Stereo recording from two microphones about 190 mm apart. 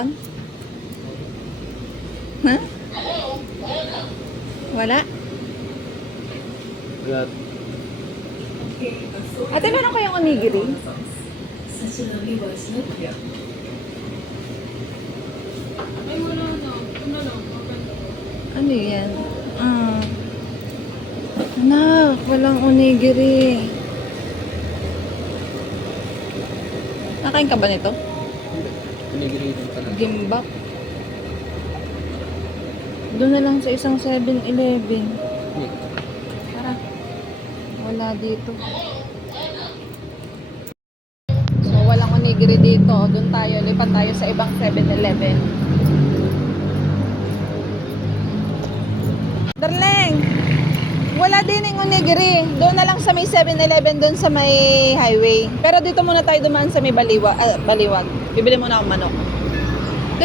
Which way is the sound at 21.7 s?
45° left (ahead or behind).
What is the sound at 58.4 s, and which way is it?
Speech, 35° left (ahead or behind).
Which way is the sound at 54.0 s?
40° left (ahead or behind).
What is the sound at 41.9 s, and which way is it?
Speech, 20° left (ahead or behind).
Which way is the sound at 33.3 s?
30° left (ahead or behind).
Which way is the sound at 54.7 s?
25° left (ahead or behind).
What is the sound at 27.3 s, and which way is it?
Speech, 35° left (ahead or behind).